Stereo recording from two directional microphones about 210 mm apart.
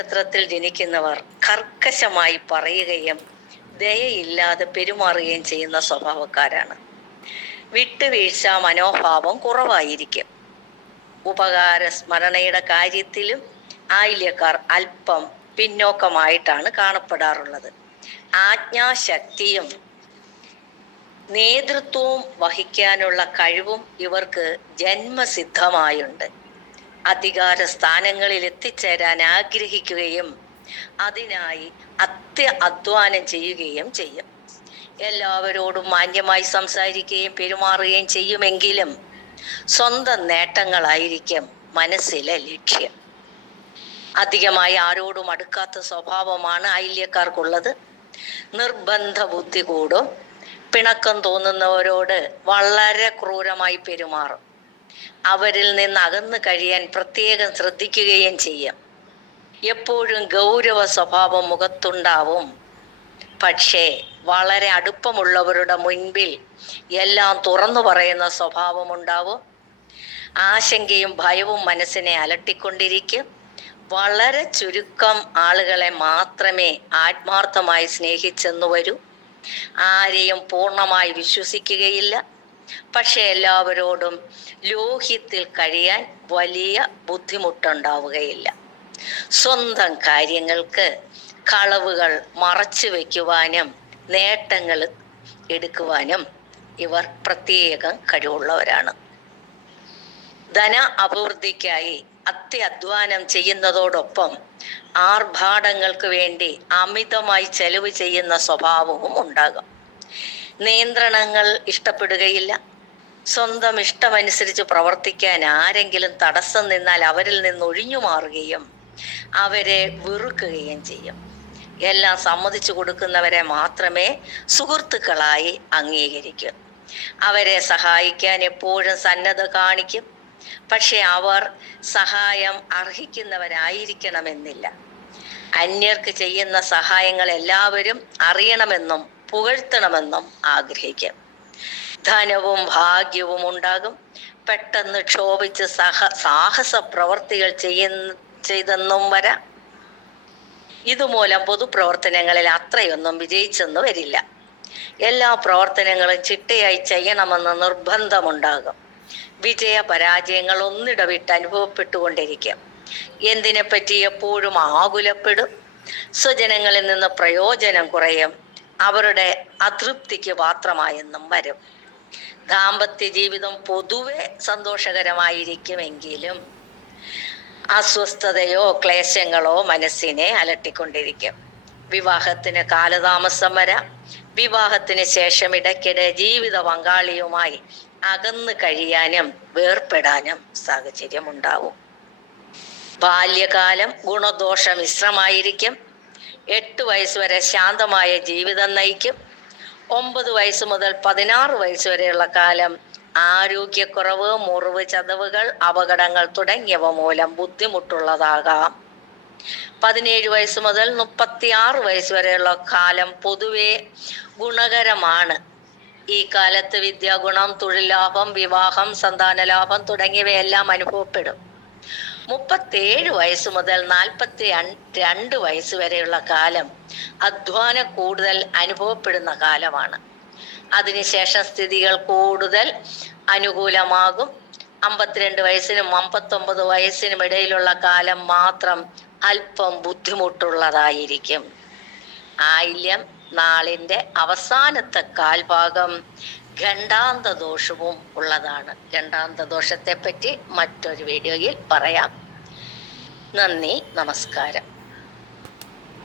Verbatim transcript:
നക്ഷത്രത്തിൽ ജനിക്കുന്നവർ കർക്കശമായി പറയുകയും ദയയില്ലാതെ പെരുമാറുകയും ചെയ്യുന്ന സ്വഭാവക്കാരാണ്. വിട്ടുവീഴ്ച മനോഭാവം കുറവായിരിക്കും. ഉപകാര സ്മരണയുടെ കാര്യത്തിലും ആയില്യക്കാർ അല്പം പിന്നോക്കമായിട്ടാണ് കാണപ്പെടാറുള്ളത്. ആജ്ഞാശക്തിയും നേതൃത്വവും വഹിക്കാനുള്ള കഴിവും ഇവർക്ക് ജന്മസിദ്ധമായുണ്ട്. അധികാര സ്ഥാനങ്ങളിൽ എത്തിച്ചേരാൻ ആഗ്രഹിക്കുകയും അതിനായി അത്യ അധ്വാനം ചെയ്യുകയും ചെയ്യും. എല്ലാവരോടും മാന്യമായി സംസാരിക്കുകയും പെരുമാറുകയും ചെയ്യുമെങ്കിലും സ്വന്തം നേട്ടങ്ങളായിരിക്കും മനസ്സിലെ ലക്ഷ്യം. അധികമായി ആരോടും അടുക്കാത്ത സ്വഭാവമാണ് ആയില്യക്കാർക്കുള്ളത്. നിർബന്ധ ബുദ്ധി കൂടും. പിണക്കം തോന്നുന്നവരോട് വളരെ ക്രൂരമായി പെരുമാറും. അവരിൽ നിന്ന് അകന്നു കഴിയാൻ പ്രത്യേകം ശ്രദ്ധിക്കുകയും ചെയ്യും. എപ്പോഴും ഗൗരവ സ്വഭാവം മുഖത്തുണ്ടാവും. പക്ഷേ വളരെ അടുപ്പമുള്ളവരുടെ മുൻപിൽ എല്ലാം തുറന്നു പറയുന്ന സ്വഭാവമുണ്ടാവും. ആശങ്കയും ഭയവും മനസ്സിനെ അലട്ടിക്കൊണ്ടിരിക്കും. വളരെ ചുരുക്കം ആളുകളെ മാത്രമേ ആത്മാർത്ഥമായി സ്നേഹിച്ചെന്നു വരൂ. ആരെയും പൂർണ്ണമായി വിശ്വസിക്കുകയില്ല. പക്ഷെ എല്ലാവരോടും ലോഹ്യത്തിൽ കഴിയാൻ വലിയ ബുദ്ധിമുട്ടുണ്ടാവുകയില്ല. സ്വന്തം കാര്യങ്ങൾക്ക് കളവുകൾ മറച്ചു വയ്ക്കുവാനും നേട്ടങ്ങൾ എടുക്കുവാനും ഇവർ പ്രത്യേകം കഴിവുള്ളവരാണ്. ധന അഭിവൃദ്ധിക്കായി അത്യധ്വാനം ചെയ്യുന്നതോടൊപ്പം ആർഭാടങ്ങൾക്ക് വേണ്ടി അമിതമായി ചെലവ് ചെയ്യുന്ന സ്വഭാവവും ഉണ്ടാകും. നിയന്ത്രണങ്ങൾ ഇഷ്ടപ്പെടുകയില്ല. സ്വന്തം ഇഷ്ടമനുസരിച്ച് പ്രവർത്തിക്കാൻ ആരെങ്കിലും തടസ്സം നിന്നാൽ അവരിൽ നിന്ന് ഒഴിഞ്ഞു മാറുകയും അവരെ വെറുക്കുകയും ചെയ്യും. എല്ലാം സമ്മതിച്ചു കൊടുക്കുന്നവരെ മാത്രമേ സുഹൃത്തുക്കളായി അംഗീകരിക്കൂ. അവരെ സഹായിക്കാൻ എപ്പോഴും സന്നദ്ധ കാണിക്കും. പക്ഷെ അവർ സഹായം അർഹിക്കുന്നവരായിരിക്കണമെന്നില്ല. അന്യർക്ക് ചെയ്യുന്ന സഹായങ്ങൾ എല്ലാവരും അറിയണമെന്നും പുകഴ്ത്തണമെന്നും ആഗ്രഹിക്കും. ധനവും ഭാഗ്യവും ഉണ്ടാകും. പെട്ടെന്ന് ക്ഷോഭിച്ച് സഹ സാഹസ പ്രവർത്തികൾ ചെയ്യുന്ന ചെയ്തെന്നും വരാം. ഇതുമൂലം പൊതുപ്രവർത്തനങ്ങളിൽ അത്രയൊന്നും വിജയിച്ചെന്ന് വരില്ല. എല്ലാ പ്രവർത്തനങ്ങളും ചിട്ടയായി ചെയ്യണമെന്ന് നിർബന്ധമുണ്ടാകും. വിജയ പരാജയങ്ങൾ ഒന്നിടവിട്ട് അനുഭവപ്പെട്ടുകൊണ്ടിരിക്കും. എന്തിനെപ്പറ്റി എപ്പോഴും ആകുലപ്പെടും. സ്വജനങ്ങളിൽ നിന്ന് പ്രയോജനം കുറയും. അവരുടെ അതൃപ്തിക്ക് പാത്രമായെന്നും വരും. ദാമ്പത്യ ജീവിതം പൊതുവെ സന്തോഷകരമായിരിക്കുമെങ്കിലും അസ്വസ്ഥതയോ ക്ലേശങ്ങളോ മനസ്സിനെ അലട്ടിക്കൊണ്ടിരിക്കും. വിവാഹത്തിന് കാലതാമസം വരാം. വിവാഹത്തിന് ശേഷം ഇടയ്ക്കിടെ ജീവിത പങ്കാളിയുമായി അകന്നു കഴിയാനും വേർപ്പെടാനും സാഹചര്യമുണ്ടാവും. ബാല്യകാലം ഗുണദോഷ മിശ്രമായിരിക്കും. എട്ട് വയസ്സ് വരെ ശാന്തമായ ജീവിതം നയിക്കും. ഒമ്പത് വയസ്സ് മുതൽ പതിനാറ് വയസ്സ് വരെയുള്ള കാലം ആരോഗ്യക്കുറവ്, മുറിവ്, ചതവുകൾ, അപകടങ്ങൾ തുടങ്ങിയവ മൂലം ബുദ്ധിമുട്ടുള്ളതാകാം. പതിനേഴ് വയസ്സ് മുതൽ മുപ്പത്തി ആറ് വയസ്സ് വരെയുള്ള കാലം പൊതുവെ ഗുണകരമാണ്. ഈ കാലത്ത് വിദ്യാഗുണം, തൊഴിൽ ലാഭം, വിവാഹം, സന്താന ലാഭം തുടങ്ങിയവയെല്ലാം അനുഭവപ്പെടും. മുപ്പത്തേഴ് വയസ്സ് മുതൽ നാൽപ്പത്തി രണ്ട് വയസ്സ് വരെയുള്ള കാലം അധ്വാനം കൂടുതൽ അനുഭവപ്പെടുന്ന കാലമാണ്. അതിനുശേഷം സ്ഥിതികൾ കൂടുതൽ അനുകൂലമാകും. അമ്പത്തിരണ്ട് വയസ്സിനും അമ്പത്തൊമ്പത് വയസ്സിനും ഇടയിലുള്ള കാലം മാത്രം അല്പം ബുദ്ധിമുട്ടുള്ളതായിരിക്കും. ആയില്യം നാളിന്റെ അവസാനത്തെ കാൽഭാഗം ഖണ്ഡാന്ത ദോഷവും ഉള്ളതാണ്. ഖണ്ഡാന്ത ദോഷത്തെ പറ്റി മറ്റൊരു വീഡിയോയിൽ പറയാം. നന്ദി, നമസ്കാരം.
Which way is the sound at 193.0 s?
55° left (ahead or behind).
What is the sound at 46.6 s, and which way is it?
A man's voice, 55° left (ahead or behind).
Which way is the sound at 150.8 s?
55° left (ahead or behind).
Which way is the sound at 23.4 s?
55° left (ahead or behind).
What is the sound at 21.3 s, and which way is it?
A woman's voice, 55° left (ahead or behind).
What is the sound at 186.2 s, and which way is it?
Speech, 50° left (ahead or behind).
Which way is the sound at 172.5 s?
55° left (ahead or behind).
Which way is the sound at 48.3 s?
55° left (ahead or behind).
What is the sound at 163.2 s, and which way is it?
A man's voice, 55° left (ahead or behind).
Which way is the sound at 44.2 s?
55° left (ahead or behind).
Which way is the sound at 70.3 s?
55° left (ahead or behind).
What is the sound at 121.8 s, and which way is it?
A woman's voice, 55° left (ahead or behind).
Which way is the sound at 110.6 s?
55° left (ahead or behind).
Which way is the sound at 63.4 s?
55° left (ahead or behind).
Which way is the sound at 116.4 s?
50° left (ahead or behind).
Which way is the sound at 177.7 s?
55° left (ahead or behind).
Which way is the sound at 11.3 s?
55° left (ahead or behind).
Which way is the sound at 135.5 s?
55° left (ahead or behind).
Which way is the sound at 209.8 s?
55° left (ahead or behind).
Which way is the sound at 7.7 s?
55° left (ahead or behind).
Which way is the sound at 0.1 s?
55° left (ahead or behind).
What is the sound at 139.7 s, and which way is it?
A woman's voice, 55° left (ahead or behind).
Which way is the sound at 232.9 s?
55° left (ahead or behind).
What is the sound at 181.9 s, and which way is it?
A woman's voice, 55° left (ahead or behind).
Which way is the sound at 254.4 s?
55° left (ahead or behind).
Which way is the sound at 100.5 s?
50° left (ahead or behind).